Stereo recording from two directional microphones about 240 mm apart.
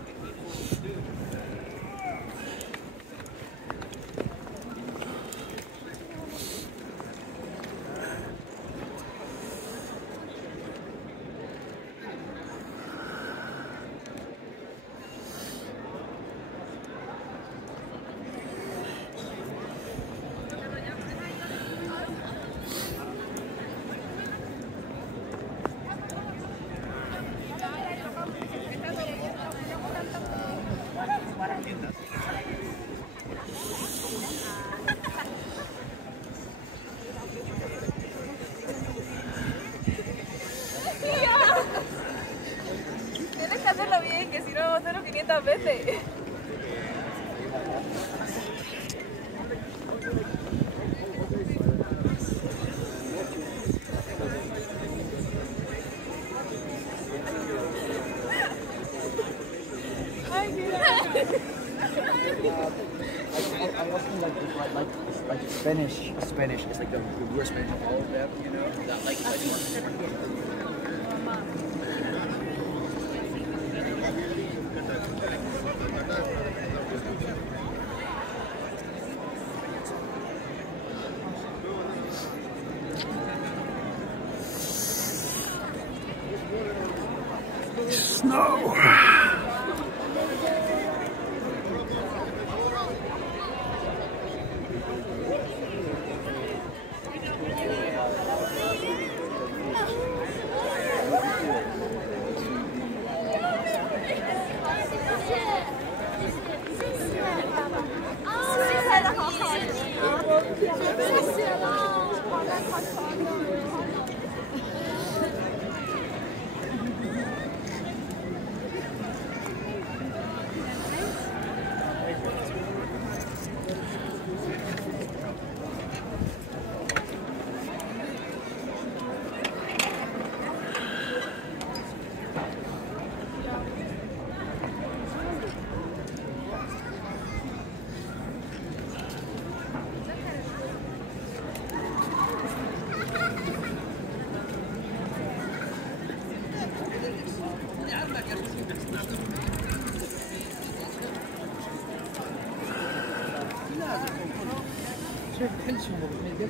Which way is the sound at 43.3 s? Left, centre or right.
Centre.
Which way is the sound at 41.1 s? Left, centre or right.
Centre.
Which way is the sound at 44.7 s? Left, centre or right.
Centre.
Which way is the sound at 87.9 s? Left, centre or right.
Centre.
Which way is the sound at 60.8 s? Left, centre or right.
Centre.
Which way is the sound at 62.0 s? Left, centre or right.
Right.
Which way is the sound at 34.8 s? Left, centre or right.
Centre.